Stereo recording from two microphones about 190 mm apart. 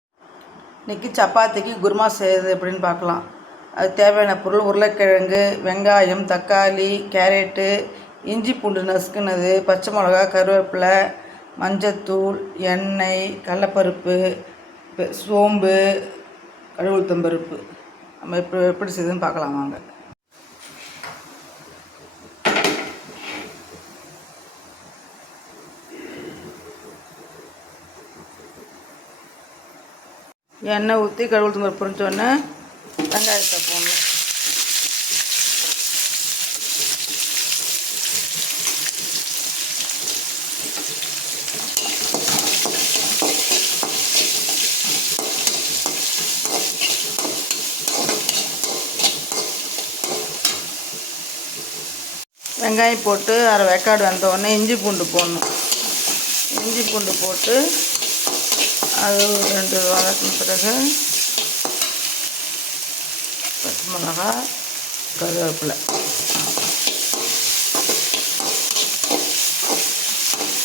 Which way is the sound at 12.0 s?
20° right (ahead or behind).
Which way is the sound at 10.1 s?
10° left (ahead or behind).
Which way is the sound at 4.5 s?
15° right (ahead or behind).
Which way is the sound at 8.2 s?
20° right (ahead or behind).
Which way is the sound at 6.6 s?
20° right (ahead or behind).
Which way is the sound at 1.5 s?
20° right (ahead or behind).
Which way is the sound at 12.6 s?
15° left (ahead or behind).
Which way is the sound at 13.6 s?
10° right (ahead or behind).